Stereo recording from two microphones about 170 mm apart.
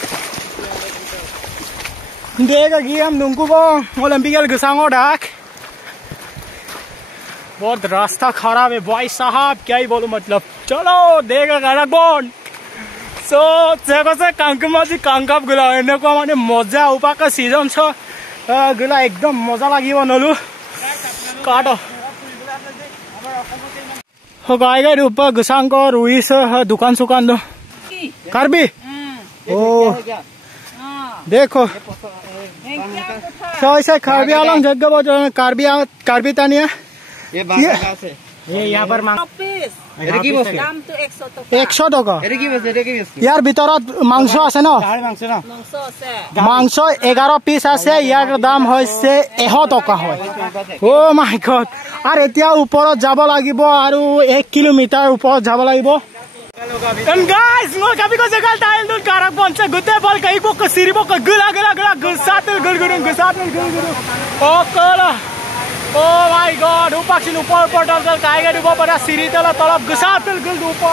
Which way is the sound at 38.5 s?
30° left (ahead or behind).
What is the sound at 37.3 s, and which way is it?
Speech, 60° right (ahead or behind).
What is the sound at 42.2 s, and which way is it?
Speech, 60° right (ahead or behind).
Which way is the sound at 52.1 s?
20° right (ahead or behind).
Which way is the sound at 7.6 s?
5° right (ahead or behind).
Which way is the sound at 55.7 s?
35° right (ahead or behind).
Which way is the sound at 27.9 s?
5° right (ahead or behind).